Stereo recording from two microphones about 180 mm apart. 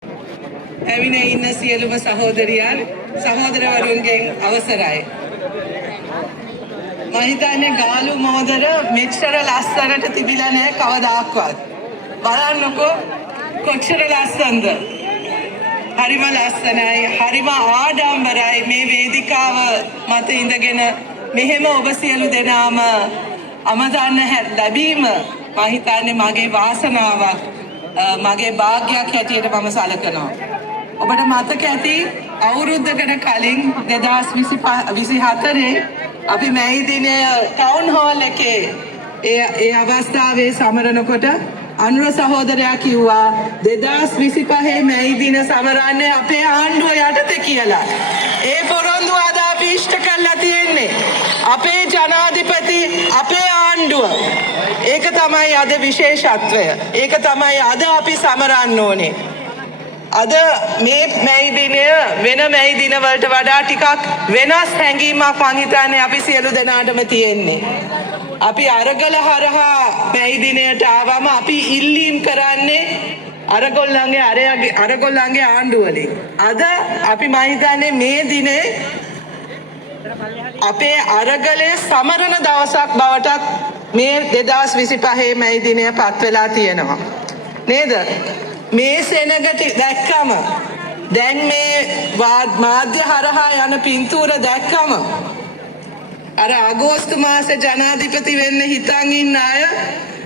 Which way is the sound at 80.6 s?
40° left (ahead or behind).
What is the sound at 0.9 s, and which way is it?
A man's voice, 65° right (ahead or behind).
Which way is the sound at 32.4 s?
55° right (ahead or behind).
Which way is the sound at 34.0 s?
30° right (ahead or behind).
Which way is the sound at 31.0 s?
15° right (ahead or behind).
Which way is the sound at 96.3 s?
45° left (ahead or behind).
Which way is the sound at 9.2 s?
5° left (ahead or behind).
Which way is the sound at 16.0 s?
40° right (ahead or behind).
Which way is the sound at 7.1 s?
45° left (ahead or behind).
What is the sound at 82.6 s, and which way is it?
A man's voice, 20° left (ahead or behind).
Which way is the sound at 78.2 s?
55° left (ahead or behind).